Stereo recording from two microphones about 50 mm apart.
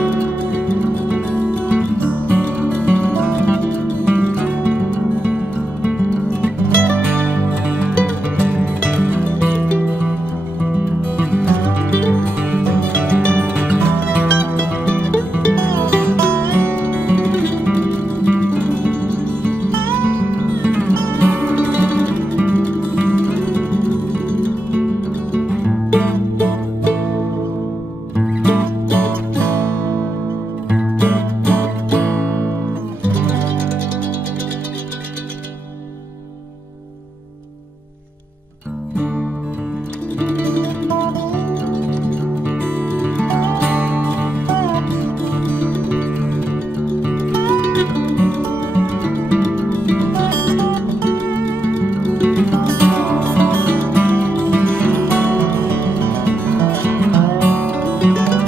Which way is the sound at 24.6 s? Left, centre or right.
Right.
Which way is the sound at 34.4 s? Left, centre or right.
Left.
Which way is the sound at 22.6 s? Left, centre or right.
Left.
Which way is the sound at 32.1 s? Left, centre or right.
Right.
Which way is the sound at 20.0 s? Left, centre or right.
Right.